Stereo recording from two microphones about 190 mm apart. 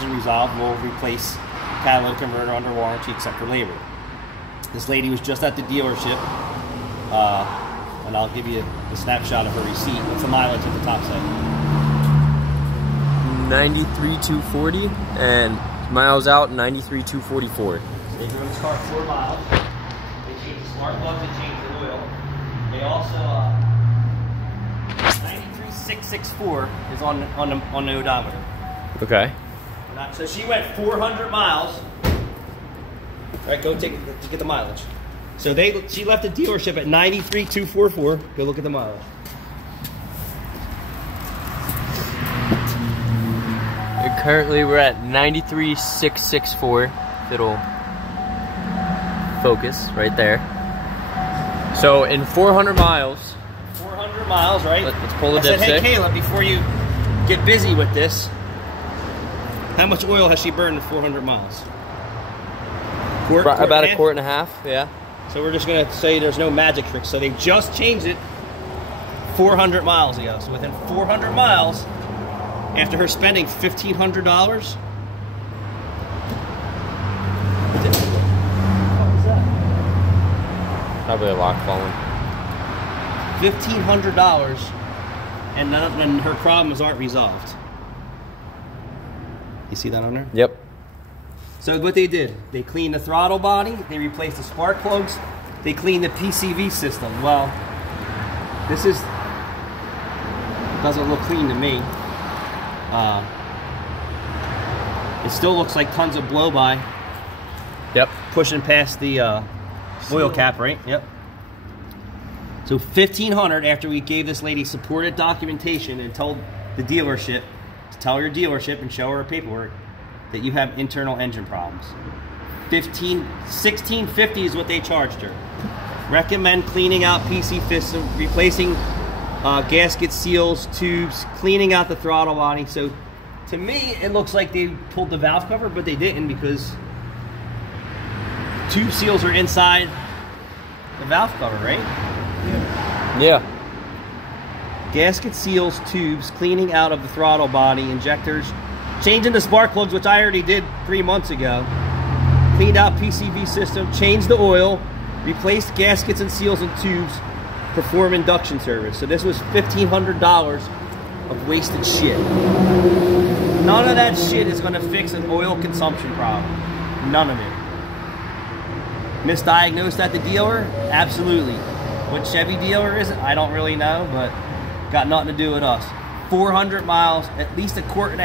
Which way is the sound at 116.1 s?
15° right (ahead or behind).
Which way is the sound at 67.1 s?
40° right (ahead or behind).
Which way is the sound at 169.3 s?
20° right (ahead or behind).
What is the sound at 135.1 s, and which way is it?
Speech, 55° right (ahead or behind).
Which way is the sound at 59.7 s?
55° right (ahead or behind).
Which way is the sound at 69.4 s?
45° right (ahead or behind).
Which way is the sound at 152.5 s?
20° right (ahead or behind).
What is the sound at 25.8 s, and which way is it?
Speech, 10° right (ahead or behind).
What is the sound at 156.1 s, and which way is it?
Speech, 20° right (ahead or behind).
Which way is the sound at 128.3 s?
5° right (ahead or behind).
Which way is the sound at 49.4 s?
15° left (ahead or behind).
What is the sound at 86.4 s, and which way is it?
Speech, 45° right (ahead or behind).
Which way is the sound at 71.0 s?
60° right (ahead or behind).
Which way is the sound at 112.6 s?
25° right (ahead or behind).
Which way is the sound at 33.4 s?
25° right (ahead or behind).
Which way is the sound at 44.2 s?
5° right (ahead or behind).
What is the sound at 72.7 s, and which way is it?
Speech, 50° right (ahead or behind).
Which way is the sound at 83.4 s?
50° right (ahead or behind).